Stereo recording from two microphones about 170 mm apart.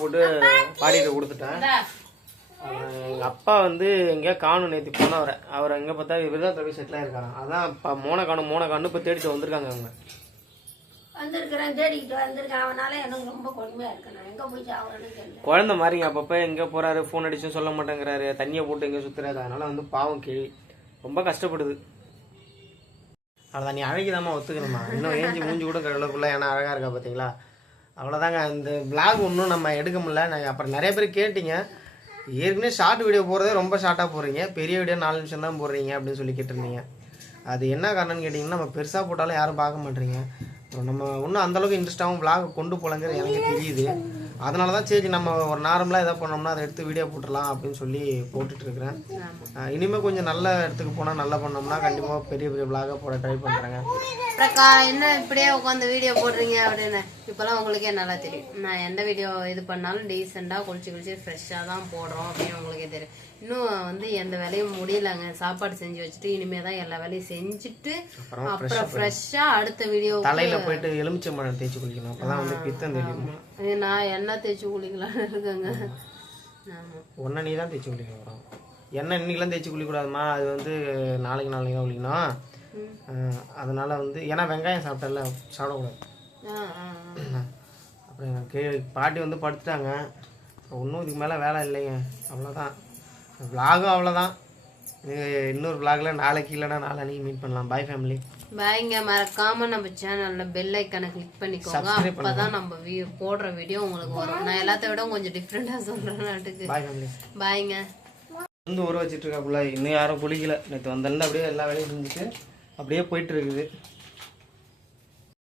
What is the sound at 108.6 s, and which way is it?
A man's voice, centre (ahead or behind).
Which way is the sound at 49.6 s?
Centre (ahead or behind).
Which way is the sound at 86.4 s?
15° right (ahead or behind).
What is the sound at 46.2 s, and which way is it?
A man's voice, centre (ahead or behind).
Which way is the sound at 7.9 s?
10° right (ahead or behind).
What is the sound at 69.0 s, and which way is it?
A woman's voice, 20° right (ahead or behind).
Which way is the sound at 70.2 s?
Centre (ahead or behind).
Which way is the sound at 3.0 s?
5° right (ahead or behind).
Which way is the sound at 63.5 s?
15° right (ahead or behind).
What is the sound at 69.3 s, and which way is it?
A woman's voice, 15° right (ahead or behind).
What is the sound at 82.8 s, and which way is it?
A woman's voice, 20° right (ahead or behind).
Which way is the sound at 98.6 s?
20° right (ahead or behind).